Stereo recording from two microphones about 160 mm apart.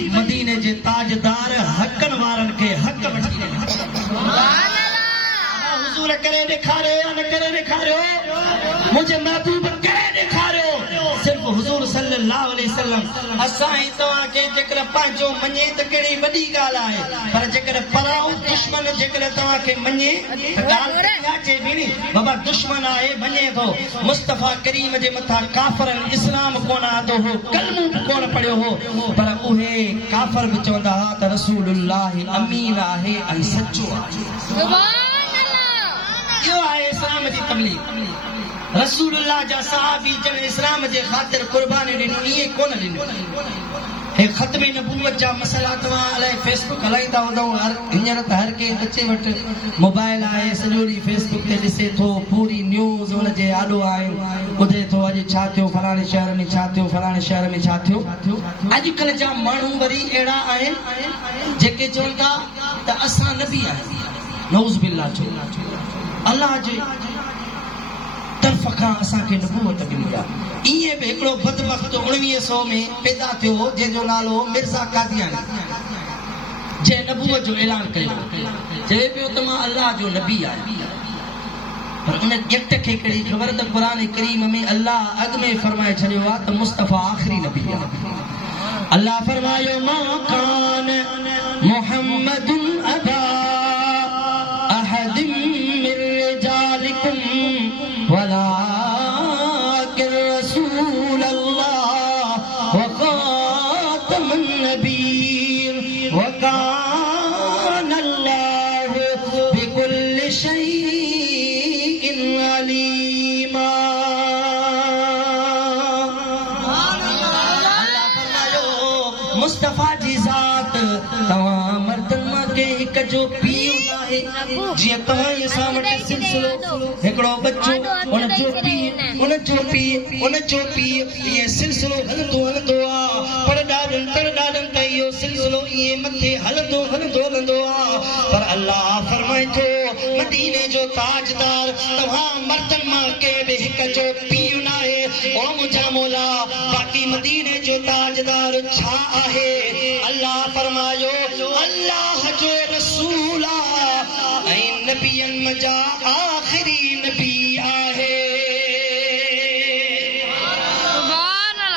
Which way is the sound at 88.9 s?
40° left (ahead or behind).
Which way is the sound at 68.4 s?
35° left (ahead or behind).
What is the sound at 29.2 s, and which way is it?
A man's voice, 35° left (ahead or behind).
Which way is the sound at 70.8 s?
40° left (ahead or behind).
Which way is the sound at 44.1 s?
35° left (ahead or behind).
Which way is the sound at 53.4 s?
40° left (ahead or behind).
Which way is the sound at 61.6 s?
40° left (ahead or behind).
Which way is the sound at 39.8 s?
40° left (ahead or behind).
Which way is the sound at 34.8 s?
90° right.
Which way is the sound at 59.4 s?
35° left (ahead or behind).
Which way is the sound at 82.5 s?
40° left (ahead or behind).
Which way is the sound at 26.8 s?
35° left (ahead or behind).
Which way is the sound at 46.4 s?
35° left (ahead or behind).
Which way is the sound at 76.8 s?
30° left (ahead or behind).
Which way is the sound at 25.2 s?
35° left (ahead or behind).